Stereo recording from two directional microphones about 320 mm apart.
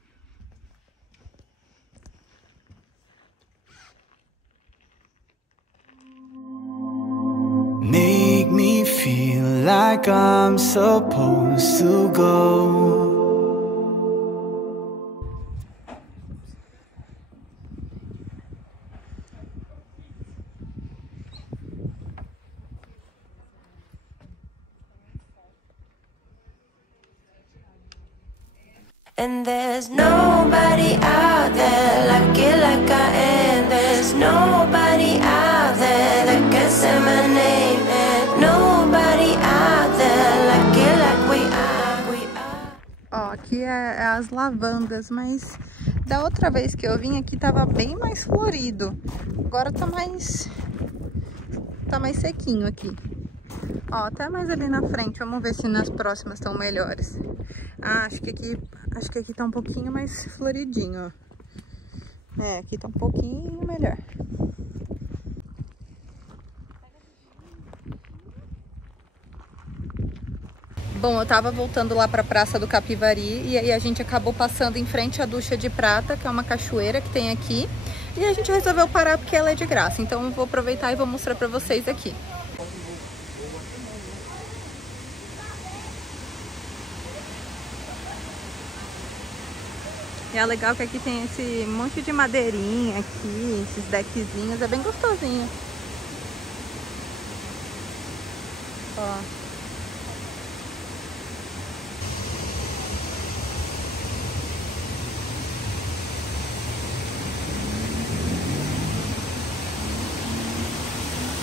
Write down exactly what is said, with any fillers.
Make me feel like I'm supposed to go. And there's nobody out there like it like I am. There's nobody out there that can say my name. And nobody out there like it like we are, we are. Ó, aqui é, é as lavandas, mas da outra vez que eu vim aqui tava bem mais florido. Agora tá mais tá mais sequinho aqui. Ó, até mais ali na frente, vamos ver se nas próximas estão melhores. Ah, acho que aqui, acho que aqui tá um pouquinho mais floridinho, ó. É, aqui tá um pouquinho melhor. Bom, eu tava voltando lá pra Praça do Capivari e aí a gente acabou passando em frente à Ducha de Prata, que é uma cachoeira que tem aqui. E a gente resolveu parar porque ela é de graça, então eu vou aproveitar e vou mostrar pra vocês aqui. E é legal que aqui tem esse monte de madeirinha aqui, esses deckzinhos, é bem gostosinho. Ó.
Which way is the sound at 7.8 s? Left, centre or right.
Centre.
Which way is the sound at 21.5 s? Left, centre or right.
Centre.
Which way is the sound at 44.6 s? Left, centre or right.
Centre.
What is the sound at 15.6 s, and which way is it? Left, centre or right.
Vehicle, centre.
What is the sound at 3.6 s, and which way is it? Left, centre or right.
Mechanisms, centre.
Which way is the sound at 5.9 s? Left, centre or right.
Left.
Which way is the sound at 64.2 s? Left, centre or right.
Centre.